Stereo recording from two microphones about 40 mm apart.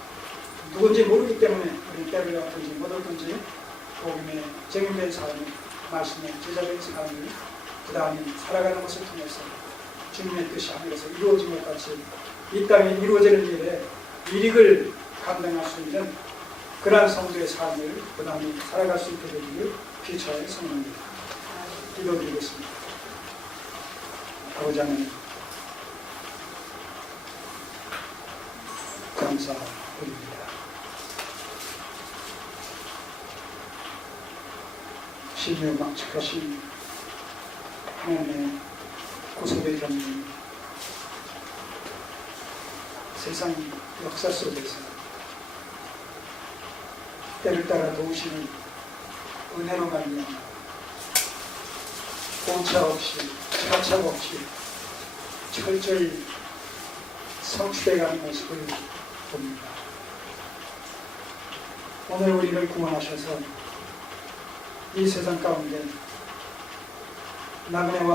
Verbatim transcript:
누군지 모르기 때문에 우리 때를 어떤지 못 어떤지 복음에 적용된 삶, 말씀에 제자된 삶을 그 다음에 살아가는 것을 통해서 주님의 뜻이 하늘에서 이루어진 것 같이 이 땅에 이루어지는 일에 이익을 감당할 수 있는 그러한 성도의 삶을 그 다음에 살아갈 수 있게 되기를 피차에 성령입니다. 기도드리겠습니다. 아버지 하나님, 감사드립니다. 신묘망측하신 하나님의 구속의 경륜, 세상 역사 속에서 때를 따라 도우시는 은혜로 말미암아 공차 없이 차착 없이 철저히 성취되어가는 모습을 봅니다. 오늘 우리를 구원하셔서 이 세상 가운데 나그네와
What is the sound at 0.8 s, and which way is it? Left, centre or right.
Speech, centre.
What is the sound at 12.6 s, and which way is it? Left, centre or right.
A man's voice, centre.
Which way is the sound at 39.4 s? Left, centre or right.
Centre.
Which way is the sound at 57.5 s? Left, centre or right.
Centre.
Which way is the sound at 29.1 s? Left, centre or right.
Centre.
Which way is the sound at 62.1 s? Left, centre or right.
Centre.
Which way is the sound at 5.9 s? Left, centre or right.
Centre.